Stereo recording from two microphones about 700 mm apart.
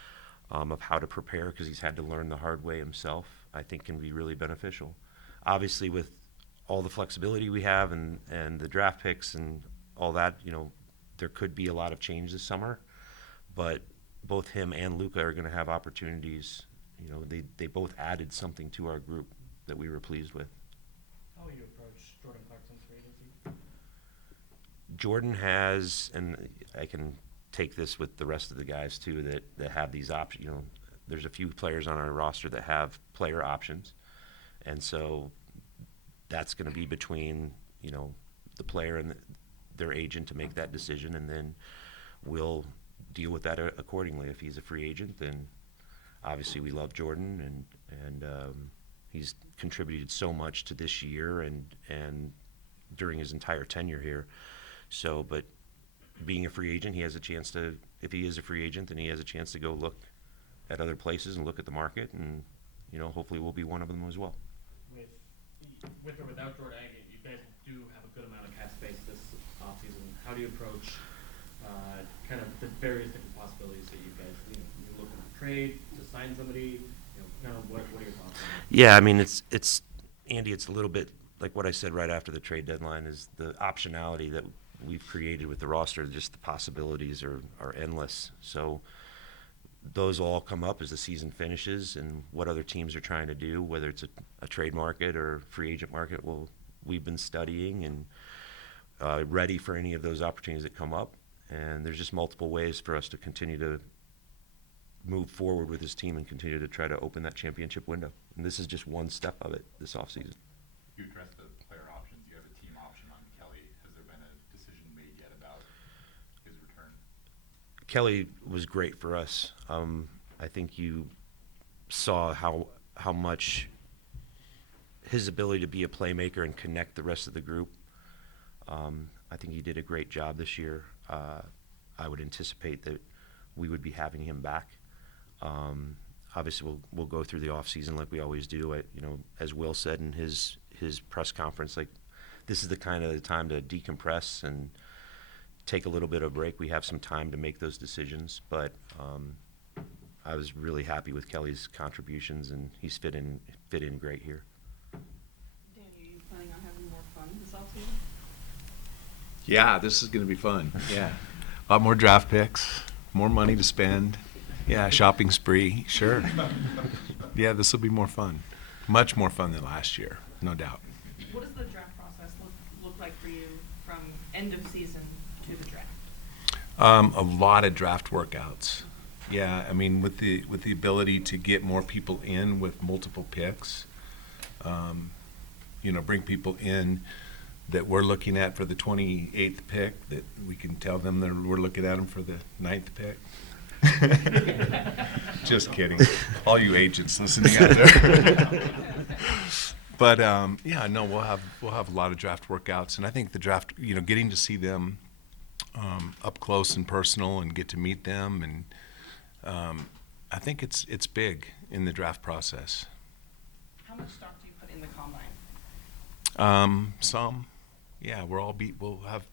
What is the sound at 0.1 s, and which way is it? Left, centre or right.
Speech, right.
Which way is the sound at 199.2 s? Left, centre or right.
Left.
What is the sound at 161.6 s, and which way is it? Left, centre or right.
Speech, left.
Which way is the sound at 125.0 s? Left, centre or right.
Right.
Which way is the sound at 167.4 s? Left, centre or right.
Left.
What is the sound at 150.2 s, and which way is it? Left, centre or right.
Speech, right.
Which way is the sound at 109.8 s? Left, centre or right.
Right.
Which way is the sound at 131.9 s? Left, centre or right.
Right.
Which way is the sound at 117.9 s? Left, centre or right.
Right.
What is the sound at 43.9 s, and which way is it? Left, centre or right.
Speech, right.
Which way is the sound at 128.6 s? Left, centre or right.
Right.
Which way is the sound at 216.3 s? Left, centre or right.
Left.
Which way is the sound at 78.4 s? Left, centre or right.
Right.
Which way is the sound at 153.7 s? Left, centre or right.
Right.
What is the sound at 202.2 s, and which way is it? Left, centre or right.
Speech, left.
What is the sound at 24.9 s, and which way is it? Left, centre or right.
Speech, right.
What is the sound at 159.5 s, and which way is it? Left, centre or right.
Speech, left.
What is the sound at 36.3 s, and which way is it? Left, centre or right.
Speech, right.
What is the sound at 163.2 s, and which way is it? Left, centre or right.
Speech, left.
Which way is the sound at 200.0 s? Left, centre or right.
Left.